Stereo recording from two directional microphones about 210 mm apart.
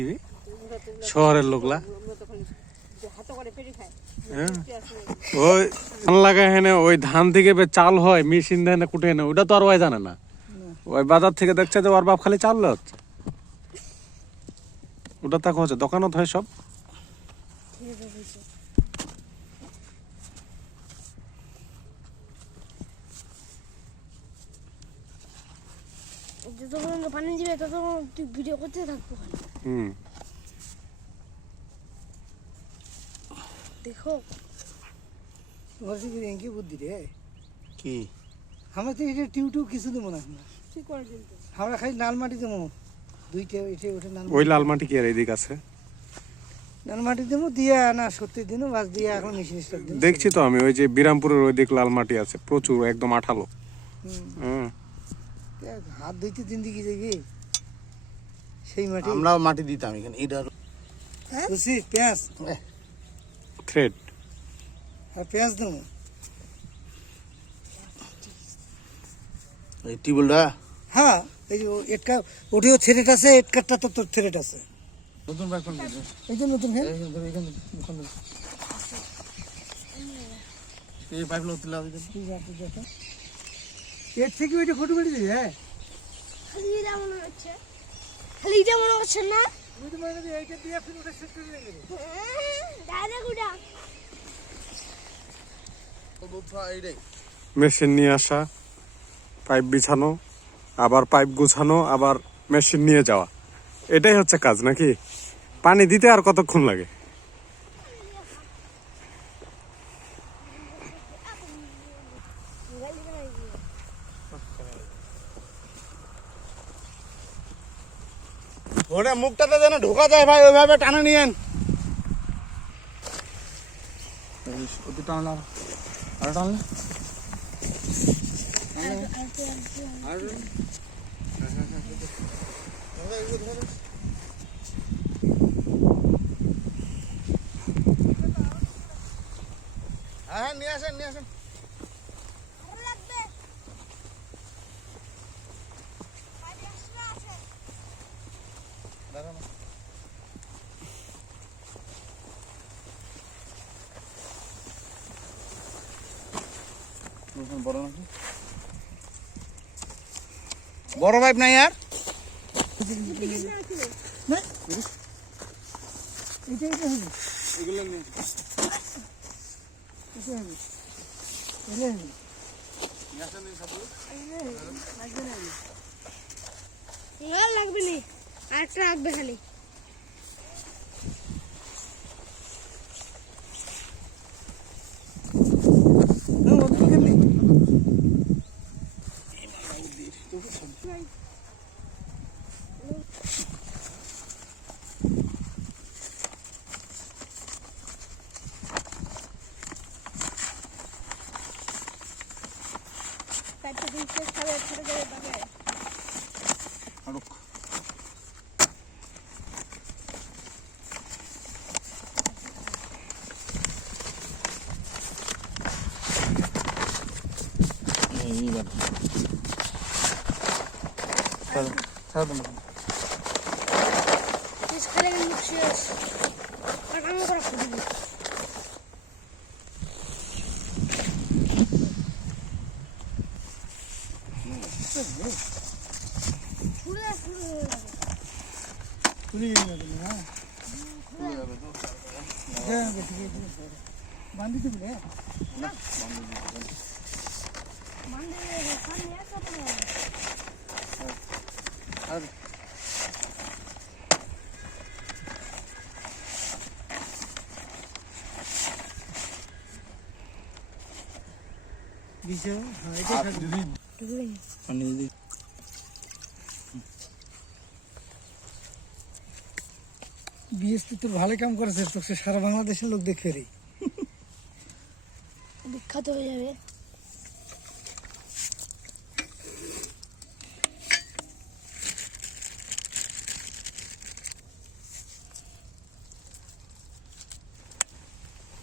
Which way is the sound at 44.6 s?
5° right (ahead or behind).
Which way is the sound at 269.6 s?
60° left (ahead or behind).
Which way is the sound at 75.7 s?
20° left (ahead or behind).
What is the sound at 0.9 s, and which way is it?
Speech, centre (ahead or behind).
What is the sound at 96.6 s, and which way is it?
Speech, centre (ahead or behind).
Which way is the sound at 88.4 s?
35° left (ahead or behind).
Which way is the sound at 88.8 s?
30° left (ahead or behind).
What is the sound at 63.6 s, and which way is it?
Speech, 5° left (ahead or behind).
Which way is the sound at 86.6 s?
40° left (ahead or behind).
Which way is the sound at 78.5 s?
10° left (ahead or behind).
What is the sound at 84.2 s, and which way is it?
Speech, 50° left (ahead or behind).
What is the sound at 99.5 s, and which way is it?
Speech, 10° left (ahead or behind).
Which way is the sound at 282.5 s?
45° left (ahead or behind).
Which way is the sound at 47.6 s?
40° left (ahead or behind).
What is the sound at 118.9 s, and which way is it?
A man's voice, centre (ahead or behind).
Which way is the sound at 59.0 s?
10° right (ahead or behind).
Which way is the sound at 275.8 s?
40° right (ahead or behind).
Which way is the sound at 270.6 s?
50° left (ahead or behind).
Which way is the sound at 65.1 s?
35° left (ahead or behind).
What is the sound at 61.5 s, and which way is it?
Speech, 35° left (ahead or behind).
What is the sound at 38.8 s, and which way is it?
Speech, 20° left (ahead or behind).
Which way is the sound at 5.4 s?
Centre (ahead or behind).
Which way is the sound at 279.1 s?
50° left (ahead or behind).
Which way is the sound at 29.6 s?
10° right (ahead or behind).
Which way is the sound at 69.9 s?
5° left (ahead or behind).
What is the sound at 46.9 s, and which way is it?
Speech, 20° left (ahead or behind).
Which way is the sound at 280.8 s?
50° left (ahead or behind).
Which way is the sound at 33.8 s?
55° right (ahead or behind).